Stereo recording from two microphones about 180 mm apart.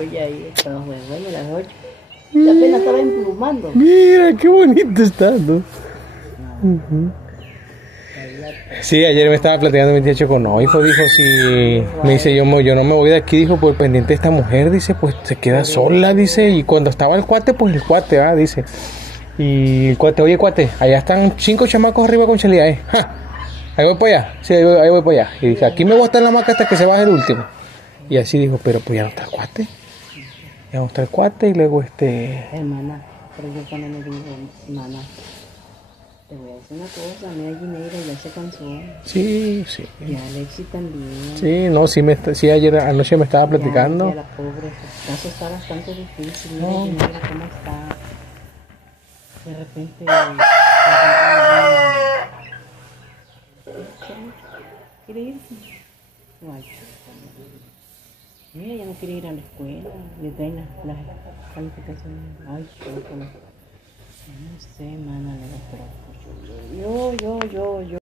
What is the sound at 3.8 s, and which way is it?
Speech, 80° right.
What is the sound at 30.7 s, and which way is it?
Speech, 65° right (ahead or behind).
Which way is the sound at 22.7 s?
60° right (ahead or behind).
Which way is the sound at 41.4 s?
70° right (ahead or behind).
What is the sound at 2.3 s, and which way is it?
Speech, 75° right (ahead or behind).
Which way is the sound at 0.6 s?
80° right.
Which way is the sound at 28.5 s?
50° right (ahead or behind).